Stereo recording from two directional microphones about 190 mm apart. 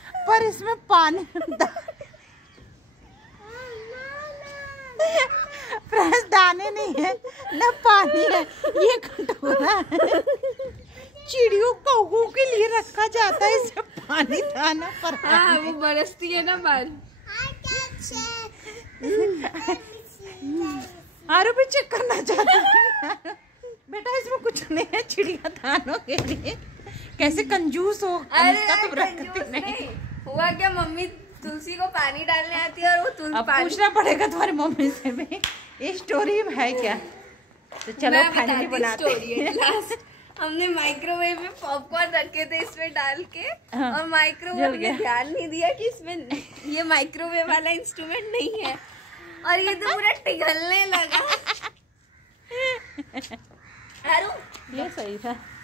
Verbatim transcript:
पर इसमें पानी फ्रेश दाने नहीं है न पानी है, ये कटोरा है। चिड़ियों कौओं के लिए रखा जाता है, इसमें पानी दाना पर हाँ, वो बरसती है ना बाल। आरो भी चेक करना चाहती है बेटा, इसमें कुछ नहीं है चिड़िया दानों के लिए। कैसे कंजूस हो, अरे तो रखती नहीं। हुआ क्या, मम्मी तुलसी को पानी डालने आती है और वो तुलसी अब पानी... पूछना पड़ेगा तुम्हारी मम्मी से भी, ये स्टोरी है क्या। तो चलो फाइनली बनाते हैं। लास्ट हमने माइक्रोवेव में पॉपकॉर्न रखे थे इसमें डाल के, हाँ, और माइक्रोवेव ने ध्यान नहीं दिया कि इसमें ये माइक्रोवेव वाला इंस्ट्रूमेंट नहीं है, और ये तो पूरा पिघलने लगा। ये सही था।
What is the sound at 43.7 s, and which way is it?
A woman's voice, 5° right (ahead or behind).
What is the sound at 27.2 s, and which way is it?
A woman's voice, 5° left (ahead or behind).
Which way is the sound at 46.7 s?
20° left (ahead or behind).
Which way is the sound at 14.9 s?
35° right (ahead or behind).